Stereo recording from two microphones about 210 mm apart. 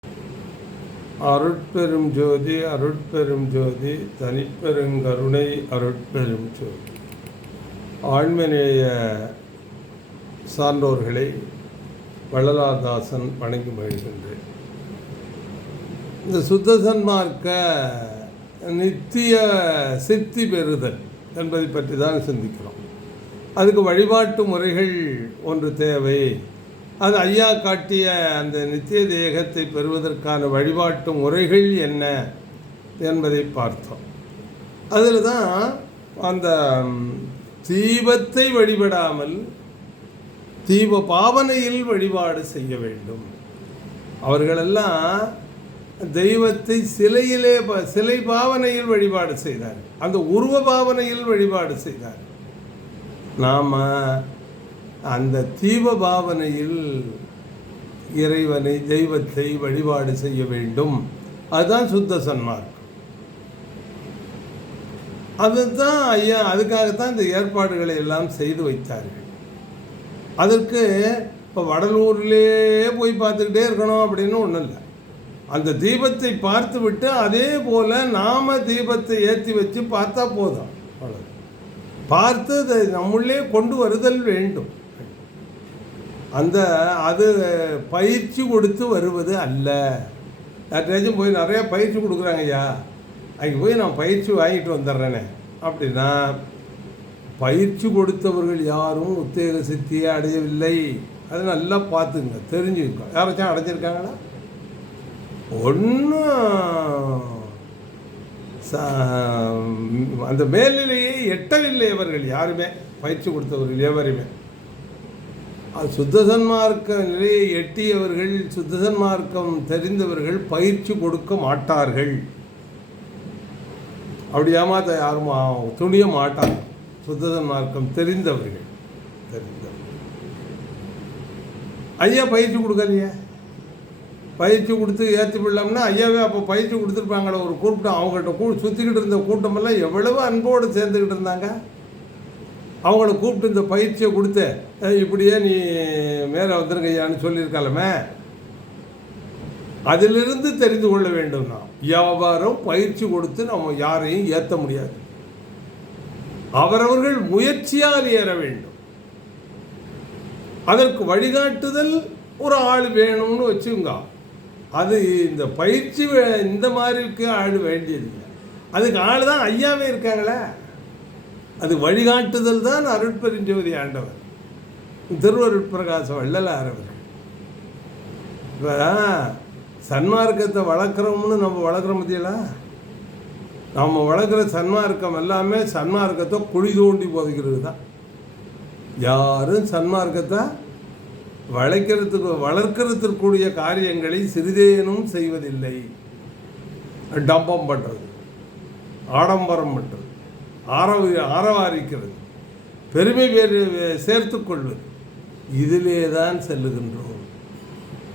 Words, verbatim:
அருட்பெரும் ஜோதி அருட்பெரும் ஜோதி தனிப்பெருங்கருணை அருட்பெரும் ஜோதி. ஆண்மநேய சான்றோர்களை வள்ளலார்தாசன் வணங்கி மகிழ்கின்றேன். இந்த சுத்த சன்மார்க்க நித்திய சித்தி பெறுதல் என்பதை பற்றி தான் சிந்திக்கிறோம். அதுக்கு வழிபாட்டு முறைகள் ஒன்று தேவை. அது ஐயா காட்டிய அந்த நித்திய தேகத்தை பெறுவதற்கான வழிபாட்டு முறைகள் என்ன என்பதை பார்த்தோம். அதில் தான் அந்த தீபத்தை வழிபடாமல் தீப பாவனையில் வழிபாடு செய்ய வேண்டும். அவர்களெல்லாம் தெய்வத்தை சிலையிலே சிலை பாவனையில் வழிபாடு செய்தார், அந்த உருவ பாவனையில் வழிபாடு செய்தார். நாம் அந்த தீப பாவனையில் இறைவனை தெய்வத்தை வழிபாடு செய்ய வேண்டும். அதுதான் சுத்த சன்மார்க்கம். அதுதான் ஐயா அதுக்காகத்தான் இந்த ஏற்பாடுகளை எல்லாம் செய்து வைத்தார்கள். அதற்கு இப்போ வடலூரிலே போய் பார்த்துக்கிட்டே இருக்கணும் அப்படின்னு ஒன்றும் இல்லை. அந்த தீபத்தை பார்த்து விட்டு அதே போல் நாம் தீபத்தை ஏற்றி வச்சு பார்த்தா போதும். அவ்வளோ பார்த்து அதை நம்மளே கொண்டு வருதல் வேண்டும். அந்த அது பயிற்சி கொடுத்து வருவது அல்ல. யார்ட்டாச்சும் போய் நிறையா பயிற்சி கொடுக்குறாங்க, ஐயா அங்கே போய் நான் பயிற்சி வாங்கிட்டு வந்துடுறேனே அப்படின்னா, பயிற்சி கொடுத்தவர்கள் யாரும் உத்தேக சித்தியை அடையவில்லை. அது நல்லா பார்த்துங்க, தெரிஞ்சுக்கோ. யாராச்சும் அடைஞ்சிருக்காங்களா? ஒன்றும் அந்த மேல்நிலையை எட்டவில்லை அவர்கள் யாருமே, பயிற்சி கொடுத்தவர்கள் எவருமே. அது சுத்த சன்மார்க்க நிலையை எட்டியவர்கள், சுத்த சன்மார்க்கம் தெரிந்தவர்கள் பயிற்சி கொடுக்க மாட்டார்கள். அப்படி ஏமாத்த யாரும் துணிய மாட்டாங்க. சுத்த சன்மார்க்கம் தெரிந்தவர்கள் தெரிந்தவர்கள் ஐயா பயிற்சி கொடுக்கலையே. பயிற்சி கொடுத்து ஏற்றி விடலாம்னா ஐயாவே அப்போ பயிற்சி கொடுத்துருப்பாங்களே ஒரு கூட்டம். அவங்கள்ட்ட கூ சுற்றிக்கிட்டு இருந்த கூட்டமெல்லாம் எவ்வளவு அன்போடு சேர்ந்துக்கிட்டு இருந்தாங்க. அவங்கள கூப்பிட்டு இந்த பயிற்சியை கொடுத்து இப்படியே நீ மேலே வந்துருங்கய்யான்னு சொல்லியிருக்காலுமே. அதிலிருந்து தெரிந்து கொள்ள வேண்டும். நாம் வியாபாரம் பயிற்சி கொடுத்து நம்ம யாரையும் ஏற்ற முடியாது. அவரவர்கள் முயற்சியால் ஏற வேண்டும். அதற்கு வழிகாட்டுதல் ஒரு ஆள் வேணும்னு வச்சுங்க. அது இந்த பயிற்சி இந்த மாதிரிக்கு ஆள் வேண்டியதில்லை. அதுக்கு ஆள் தான் ஐயாவே இருக்காங்களே. அது வழிகாட்டுதல் தான் அருட்பெருஞ்சோதி ஆண்டவர் திருவருட்பிரகாச வள்ளலார் அவர்கள். இப்போ சன்மார்க்கத்தை வளர்க்குறோம்னு நம்ம வளர்க்குற மத்தியில நம்ம வளர்க்குற சன்மார்க்கம் எல்லாமே சன்மார்க்கத்தை குழி தோண்டி போதைக்கிறது தான். யாரும் சன்மார்க்கத்தை வளைக்கிறதுக்கு வளர்க்கிறதுக்குரிய காரியங்களை சிறிதேனும் செய்வதில்லை. டம்பம் பண்ணுறது, ஆடம்பரம் பண்ணுறது, ஆரவ ஆரவாரிக்கிறது, பெருமை பேர் சேர்த்து கொள்வது, இதிலே தான் செல்லுகின்றோம்.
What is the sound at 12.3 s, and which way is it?
Speech, 15° left (ahead or behind).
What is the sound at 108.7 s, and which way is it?
A man's voice, 15° left (ahead or behind).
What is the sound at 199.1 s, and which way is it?
A man's voice, 10° left (ahead or behind).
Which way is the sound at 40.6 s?
20° left (ahead or behind).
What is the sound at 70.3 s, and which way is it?
A man's voice, 15° left (ahead or behind).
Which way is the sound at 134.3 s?
15° left (ahead or behind).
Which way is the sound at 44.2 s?
10° left (ahead or behind).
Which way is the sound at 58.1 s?
15° left (ahead or behind).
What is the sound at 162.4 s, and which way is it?
A man's voice, 15° left (ahead or behind).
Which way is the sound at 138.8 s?
15° left (ahead or behind).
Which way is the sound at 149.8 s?
15° left (ahead or behind).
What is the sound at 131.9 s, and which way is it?
A man's voice, 15° left (ahead or behind).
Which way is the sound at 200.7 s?
10° left (ahead or behind).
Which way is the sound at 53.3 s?
15° left (ahead or behind).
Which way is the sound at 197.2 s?
10° left (ahead or behind).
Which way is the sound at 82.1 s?
15° left (ahead or behind).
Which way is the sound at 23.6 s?
15° left (ahead or behind).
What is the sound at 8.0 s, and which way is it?
Speech, 15° left (ahead or behind).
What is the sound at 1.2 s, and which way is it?
Speech, 10° left (ahead or behind).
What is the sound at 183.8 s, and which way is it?
A man's voice, 15° left (ahead or behind).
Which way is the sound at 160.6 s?
15° left (ahead or behind).